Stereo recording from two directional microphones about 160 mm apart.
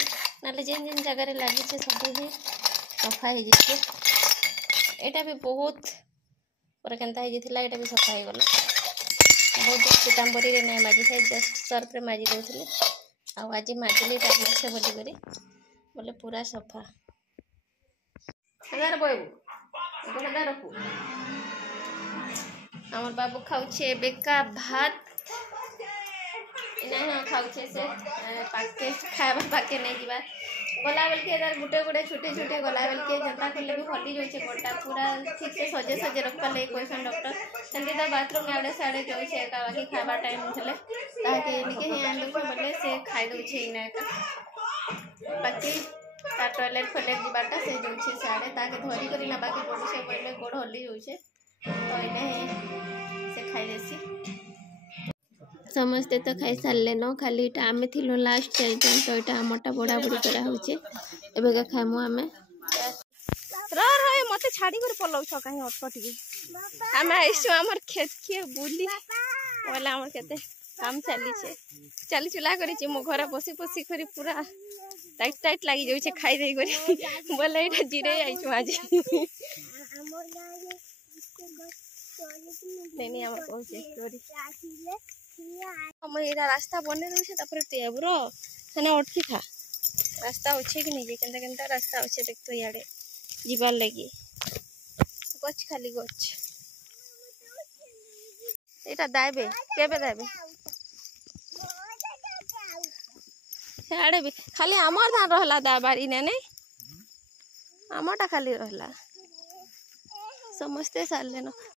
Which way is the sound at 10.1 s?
15° right (ahead or behind).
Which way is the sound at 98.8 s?
Centre (ahead or behind).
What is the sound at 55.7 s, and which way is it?
A woman's voice, 30° left (ahead or behind).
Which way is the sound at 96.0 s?
30° right (ahead or behind).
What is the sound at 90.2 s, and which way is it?
Speech, 20° right (ahead or behind).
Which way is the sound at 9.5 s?
5° left (ahead or behind).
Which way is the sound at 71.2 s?
50° right (ahead or behind).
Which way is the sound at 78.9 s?
20° left (ahead or behind).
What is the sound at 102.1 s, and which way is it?
Children playing, 50° right (ahead or behind).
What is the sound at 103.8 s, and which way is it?
Speech, 30° right (ahead or behind).